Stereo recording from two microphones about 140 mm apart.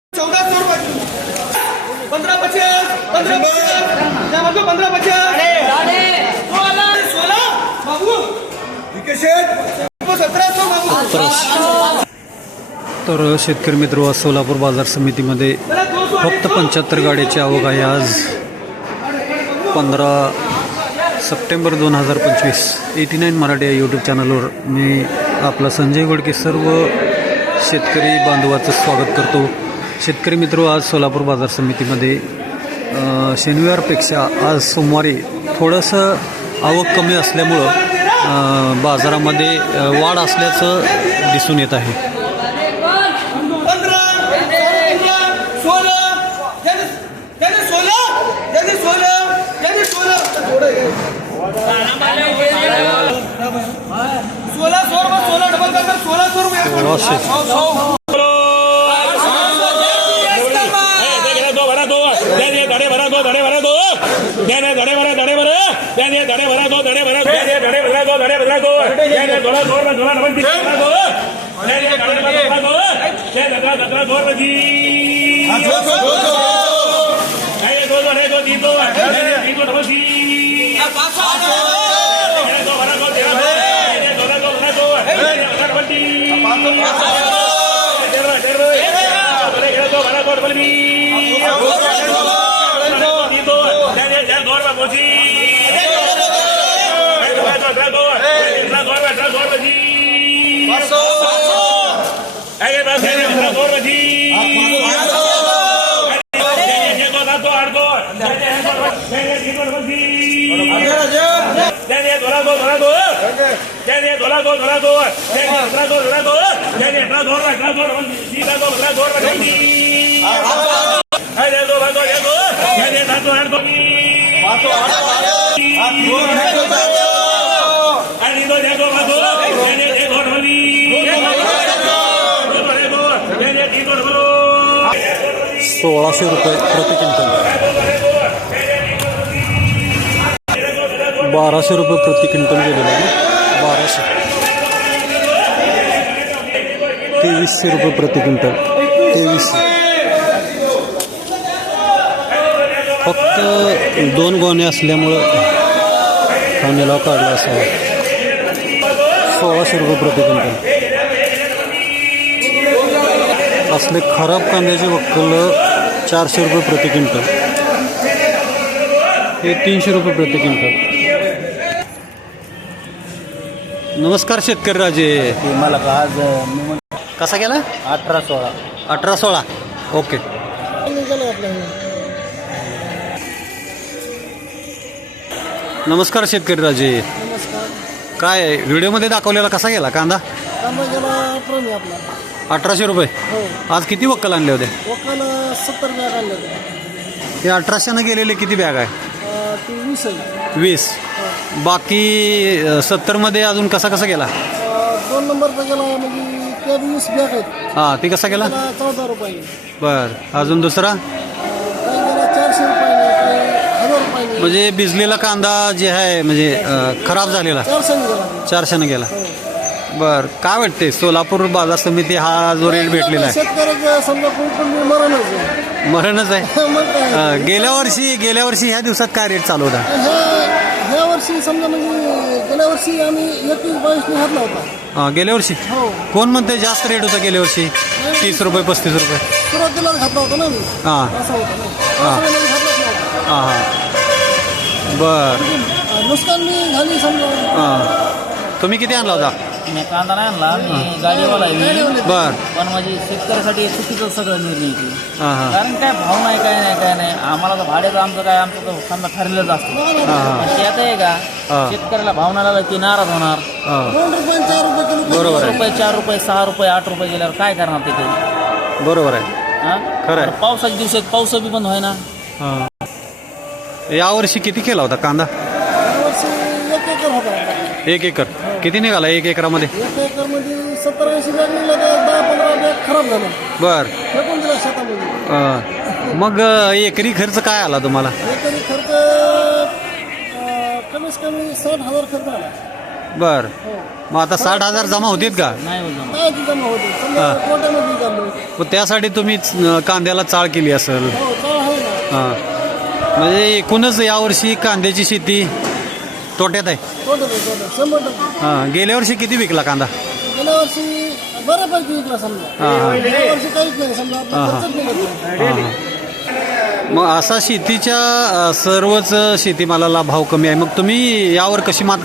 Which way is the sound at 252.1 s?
5° right (ahead or behind).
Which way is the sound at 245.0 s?
10° right (ahead or behind).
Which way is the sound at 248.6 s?
10° right (ahead or behind).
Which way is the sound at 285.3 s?
5° right (ahead or behind).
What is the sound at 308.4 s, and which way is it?
Speech, 10° right (ahead or behind).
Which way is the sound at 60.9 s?
50° left (ahead or behind).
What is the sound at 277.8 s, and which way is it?
A man's voice, 5° right (ahead or behind).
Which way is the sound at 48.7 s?
40° right (ahead or behind).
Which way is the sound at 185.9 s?
5° right (ahead or behind).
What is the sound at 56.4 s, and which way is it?
A man's voice, 10° right (ahead or behind).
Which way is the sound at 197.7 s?
20° right (ahead or behind).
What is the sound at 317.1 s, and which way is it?
Speech, 10° right (ahead or behind).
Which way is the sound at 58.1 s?
55° left (ahead or behind).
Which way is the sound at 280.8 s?
15° right (ahead or behind).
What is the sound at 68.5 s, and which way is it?
A man's voice, 90° right.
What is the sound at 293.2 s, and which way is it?
A man's voice, 10° right (ahead or behind).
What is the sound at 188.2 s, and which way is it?
Speech, 10° right (ahead or behind).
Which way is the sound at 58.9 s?
35° left (ahead or behind).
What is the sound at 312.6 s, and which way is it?
Speech, 5° left (ahead or behind).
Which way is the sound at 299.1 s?
10° right (ahead or behind).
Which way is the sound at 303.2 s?
10° right (ahead or behind).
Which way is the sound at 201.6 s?
15° right (ahead or behind).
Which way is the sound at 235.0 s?
10° right (ahead or behind).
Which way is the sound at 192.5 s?
10° right (ahead or behind).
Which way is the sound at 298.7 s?
5° right (ahead or behind).